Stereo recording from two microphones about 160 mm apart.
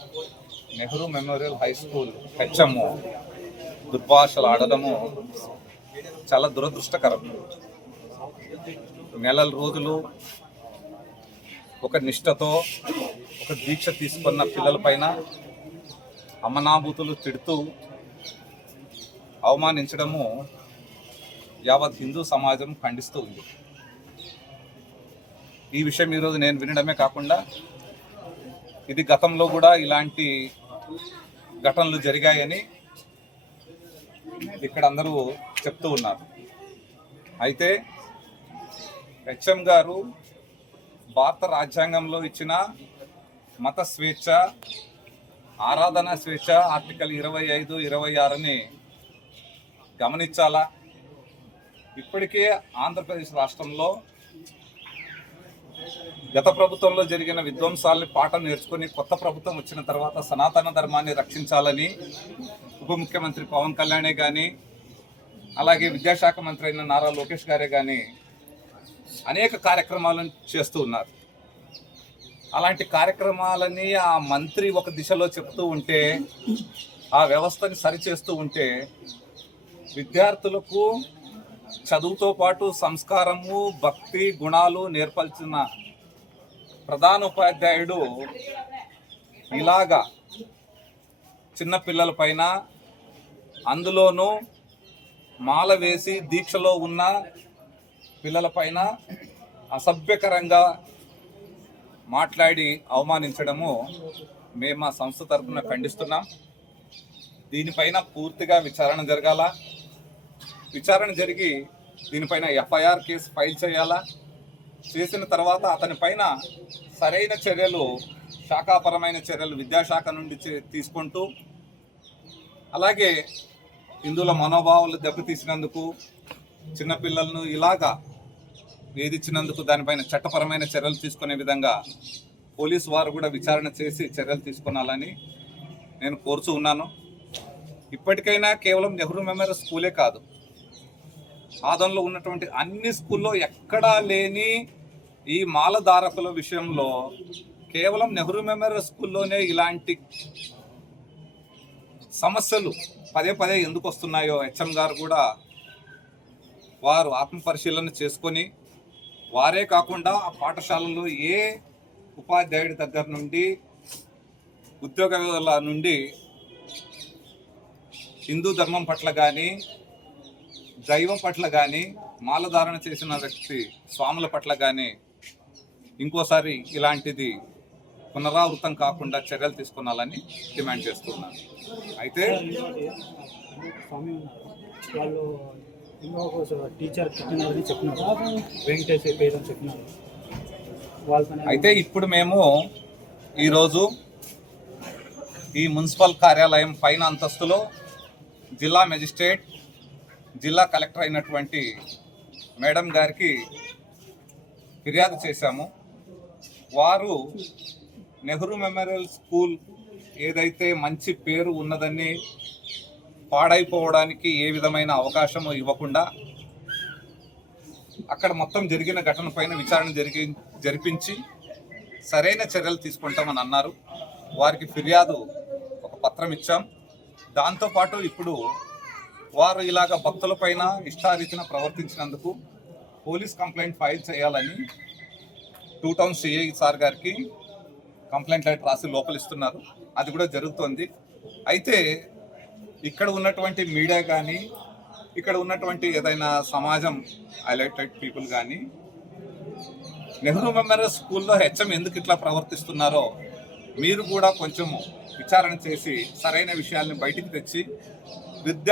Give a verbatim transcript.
Nehru memorial high school HM దుర్భాషలు ఆడడము చాలా దురదృష్టకరం. నెల రోజులు ఒక నిష్ఠతో ఒక దీక్ష తీసుకున్న పిల్లలపైన అమనాభూతులు తిడుతూ అవమానించడము యావత్ హిందూ సమాజం ఖండిస్తూ ఉంది. ఈ విషయం ఈరోజు నేను వినడమే కాకుండా ఇది గతంలో కూడా ఇలాంటి ఘటనలు జరిగాయని ఇక్కడ అందరూ చెప్తూ ఉన్నారు. అయితే హెచ్ఎం గారు భారత రాజ్యాంగంలో ఇచ్చిన మత స్వేచ్ఛ, ఆరాధన స్వేచ్ఛ ఆర్టికల్ ఇరవై ఐదు ఇరవై ఆరుని గమనించాలా. ఇప్పటికే ఆంధ్రప్రదేశ్ రాష్ట్రంలో గత ప్రభుత్వంలో జరిగిన విధ్వంసాలని పాఠం నేర్చుకుని కొత్త ప్రభుత్వం వచ్చిన తర్వాత సనాతన ధర్మాన్ని రక్షించాలని ఉప ముఖ్యమంత్రి పవన్ కళ్యాణే కానీ అలాగే విద్యాశాఖ మంత్రి అయిన నారా లోకేష్ గారే కానీ అనేక కార్యక్రమాలను చేస్తూ ఉన్నారు. అలాంటి కార్యక్రమాలని ఆ మంత్రి ఒక దిశలో చెప్తూ ఉంటే, ఆ వ్యవస్థని సరిచేస్తూ ఉంటే, విద్యార్థులకు చదువుతో పాటు సంస్కారము, భక్తి, గుణాలు నేర్పాల్సిన ప్రధానోపాధ్యాయుడు ఇలాగా చిన్నపిల్లల పైన, అందులోనూ మాల వేసి దీక్షలో ఉన్న పిల్లలపైన అసభ్యకరంగా మాట్లాడి అవమానించడము మేము మా సంస్థ తరఫున ఖండిస్తున్నాం. దీనిపైన పూర్తిగా విచారణ జరగాల. విచారణ జరిగి దీనిపైన ఎఫ్ఐఆర్ కేసు ఫైల్ చేయాలా. చేసిన తర్వాత అతని పైన సరైన చర్యలు, శాఖాపరమైన చర్యలు విద్యాశాఖ నుండి తీసుకుంటూ, అలాగే హిందువుల మనోభావాలు దెబ్బతీసినందుకు, చిన్నపిల్లలను ఇలాగా వేధించినందుకు దానిపైన చట్టపరమైన చర్యలు తీసుకునే విధంగా పోలీసు వారు కూడా విచారణ చేసి చర్యలు తీసుకునాలని నేను కోరుచూ ఉన్నాను. ఇప్పటికైనా కేవలం నెహ్రూ మెమోరియల్ స్కూలే కాదు, ఆదంలో ఉన్నటువంటి అన్ని స్కూల్లో ఎక్కడా లేని ఈ మాలధారకుల విషయంలో కేవలం నెహ్రూ మెమోరియల్ స్కూల్లోనే ఇలాంటి సమస్యలు పదే పదే ఎందుకు వస్తున్నాయో హెచ్ఎం గారు కూడా వారు ఆత్మపరిశీలన చేసుకొని, వారే కాకుండా ఆ పాఠశాలలో ఏ ఉపాధ్యాయుడి దగ్గర నుండి, ఉద్యోగాల నుండి హిందూ ధర్మం పట్ల కానీ, దైవం పట్ల కానీ, మాలధారణ చేసిన వ్యక్తి స్వాముల పట్ల కానీ ఇంకోసారి ఇలాంటిది పునరావృతం కాకుండా చర్యలు తీసుకున్నాలని డిమాండ్ చేస్తున్నాను. అయితే అయితే ఇప్పుడు మేము ఈరోజు ఈ మున్సిపల్ కార్యాలయం పైన అంతస్తులో జిల్లా మెజిస్ట్రేట్, జిల్లా కలెక్టర్ అయినటువంటి మేడం గారికి ఫిర్యాదు చేశాము. వారు నెహ్రూ మెమోరియల్ స్కూల్ ఏదైతే మంచి పేరు ఉన్నదని పాడైపోవడానికి ఏ విధమైన అవకాశం ఇవ్వకుండా అక్కడ మొత్తం జరిగిన ఘటన పైన విచారణ జరిగి జరిపించి సరైన చర్యలు తీసుకుంటామని అన్నారు. వారికి ఫిర్యాదు ఒక పత్రం ఇచ్చాం. దాంతోపాటు ఇప్పుడు వారు ఇలాగ భక్తుల పైన ఇష్టారీతిన ప్రవర్తించినందుకు పోలీస్ కంప్లైంట్ ఫైల్ చేయాలని టూ టౌన్ సిఐ సార్ గారికి కంప్లైంట్ లెటర్ రాసి లోపలిస్తున్నారు. అది కూడా జరుగుతోంది. అయితే ఇక్కడ ఉన్నటువంటి మీడియా కానీ, ఇక్కడ ఉన్నటువంటి ఏదైనా సమాజం హైలైటెడ్ పీపుల్ కానీ నెహ్రూ మెమోరియల్ స్కూల్లో హెచ్ఎం ఎందుకు ఇట్లా ప్రవర్తిస్తున్నారో మీరు కూడా కొంచెము విచారణ చేసి సరైన విషయాల్ని బయటికి తెచ్చి విద్య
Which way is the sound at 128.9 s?
5° left (ahead or behind).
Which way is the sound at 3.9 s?
30° left (ahead or behind).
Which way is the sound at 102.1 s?
30° left (ahead or behind).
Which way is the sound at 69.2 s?
35° left (ahead or behind).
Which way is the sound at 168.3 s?
15° left (ahead or behind).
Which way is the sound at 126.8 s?
35° left (ahead or behind).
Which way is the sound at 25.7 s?
30° left (ahead or behind).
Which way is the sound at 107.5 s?
35° left (ahead or behind).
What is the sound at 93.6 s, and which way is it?
Speech, 30° left (ahead or behind).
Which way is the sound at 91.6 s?
35° left (ahead or behind).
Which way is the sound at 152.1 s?
10° left (ahead or behind).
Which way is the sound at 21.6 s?
35° left (ahead or behind).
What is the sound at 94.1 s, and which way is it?
A man's voice, 30° left (ahead or behind).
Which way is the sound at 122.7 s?
35° left (ahead or behind).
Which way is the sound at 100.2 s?
35° left (ahead or behind).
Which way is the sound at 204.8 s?
10° left (ahead or behind).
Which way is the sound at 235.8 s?
5° left (ahead or behind).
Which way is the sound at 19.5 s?
30° left (ahead or behind).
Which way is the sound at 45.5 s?
30° left (ahead or behind).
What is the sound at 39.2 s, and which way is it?
Speech, 30° left (ahead or behind).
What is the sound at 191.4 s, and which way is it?
A man's voice, 10° left (ahead or behind).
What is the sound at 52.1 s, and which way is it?
A man's voice, 35° left (ahead or behind).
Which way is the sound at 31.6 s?
35° left (ahead or behind).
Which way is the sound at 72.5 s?
30° left (ahead or behind).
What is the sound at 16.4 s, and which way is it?
A man's voice, 25° left (ahead or behind).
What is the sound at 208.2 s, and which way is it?
A man's voice, 10° left (ahead or behind).